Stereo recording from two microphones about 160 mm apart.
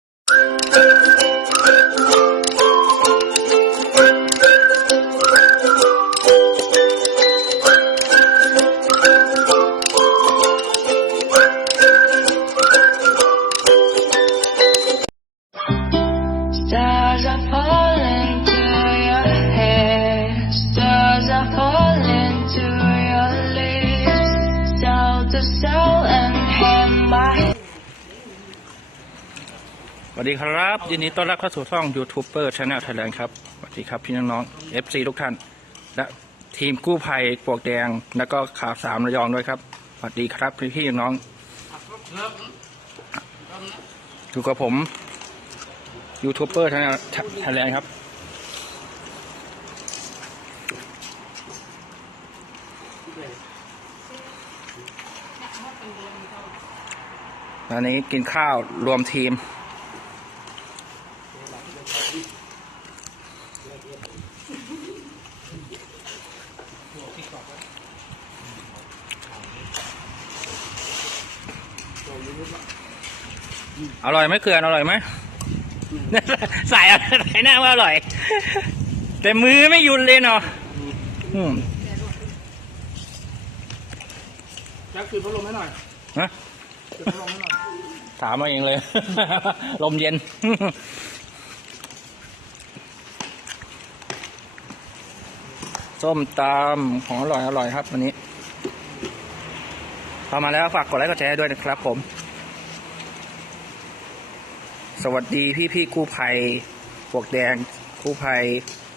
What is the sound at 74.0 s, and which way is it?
A man's voice, 5° right (ahead or behind).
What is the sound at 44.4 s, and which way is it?
Speech, 10° right (ahead or behind).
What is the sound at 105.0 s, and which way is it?
Speech, 15° right (ahead or behind).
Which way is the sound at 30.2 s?
10° right (ahead or behind).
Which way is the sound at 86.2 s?
15° right (ahead or behind).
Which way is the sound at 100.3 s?
15° right (ahead or behind).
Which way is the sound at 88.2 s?
20° right (ahead or behind).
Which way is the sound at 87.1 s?
20° right (ahead or behind).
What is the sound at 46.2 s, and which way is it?
A man's voice, 25° right (ahead or behind).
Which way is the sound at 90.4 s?
10° right (ahead or behind).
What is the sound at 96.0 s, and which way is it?
Speech, 10° right (ahead or behind).